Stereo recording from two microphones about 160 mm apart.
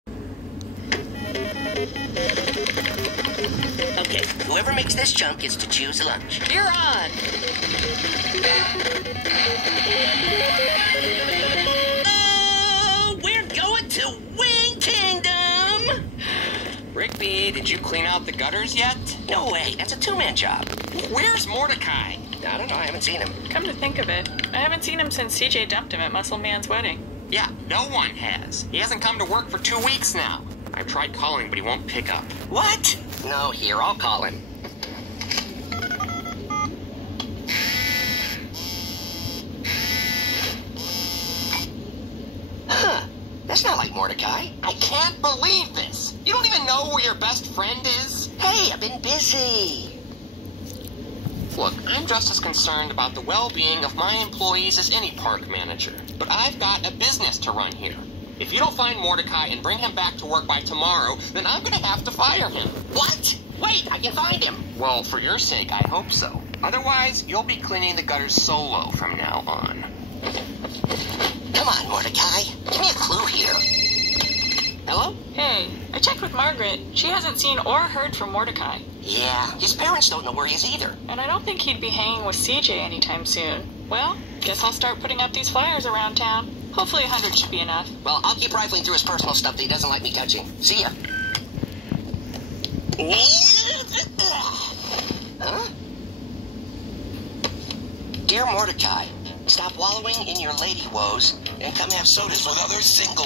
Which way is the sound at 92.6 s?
35° left (ahead or behind).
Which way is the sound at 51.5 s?
35° left (ahead or behind).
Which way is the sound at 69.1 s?
25° left (ahead or behind).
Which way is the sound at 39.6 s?
30° left (ahead or behind).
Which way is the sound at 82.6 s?
35° left (ahead or behind).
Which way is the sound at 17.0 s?
40° left (ahead or behind).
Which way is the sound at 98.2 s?
35° left (ahead or behind).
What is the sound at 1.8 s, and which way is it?
Music, 45° left (ahead or behind).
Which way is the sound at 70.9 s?
30° left (ahead or behind).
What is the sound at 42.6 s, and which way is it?
Speech, 30° left (ahead or behind).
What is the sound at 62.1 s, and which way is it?
Speech, 35° left (ahead or behind).